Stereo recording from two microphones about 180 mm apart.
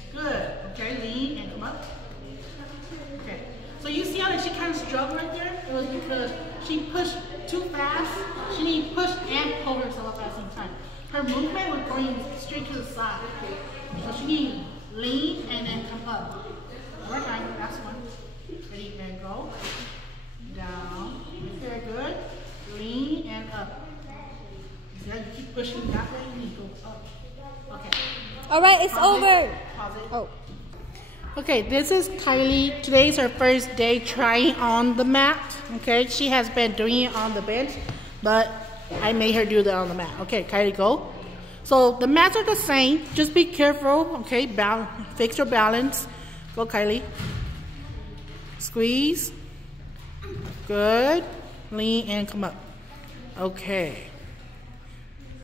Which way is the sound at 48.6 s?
5° left (ahead or behind).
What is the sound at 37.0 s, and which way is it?
A woman's voice, 10° right (ahead or behind).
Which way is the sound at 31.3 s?
10° left (ahead or behind).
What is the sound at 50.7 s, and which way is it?
A woman's voice, 5° left (ahead or behind).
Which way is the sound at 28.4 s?
30° right (ahead or behind).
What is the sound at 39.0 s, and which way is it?
A woman's voice, 10° left (ahead or behind).